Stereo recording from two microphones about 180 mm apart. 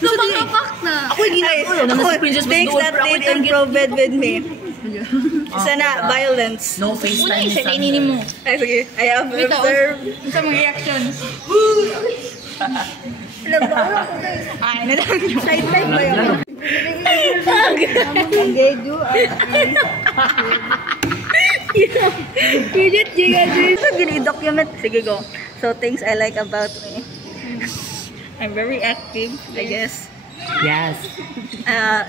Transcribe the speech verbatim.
Tumangapak na. Ako hindi na ko yun. Things that did improve with me. Isa na, violence. No face time. Isa kainin mo. Ay, sige. I have observed. Isa mga reactions. Ano ba? Ay, na lang yun. Side light ba yun? Ang gay do. Pidget, jiga, jiga. Gini-document. Sige, go. So, things I like about me. I'm very active, I guess. Yes. Uh,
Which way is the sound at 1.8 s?
Centre (ahead or behind).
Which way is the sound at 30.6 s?
50° right (ahead or behind).